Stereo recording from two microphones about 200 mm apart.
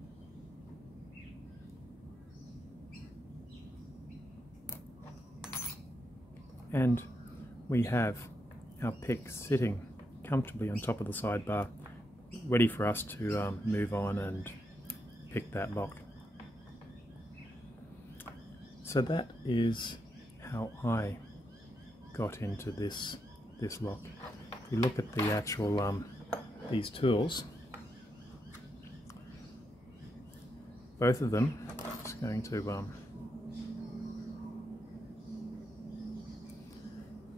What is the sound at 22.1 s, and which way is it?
Speech, 15° left (ahead or behind).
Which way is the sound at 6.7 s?
10° left (ahead or behind).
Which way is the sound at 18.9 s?
20° left (ahead or behind).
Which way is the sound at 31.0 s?
15° left (ahead or behind).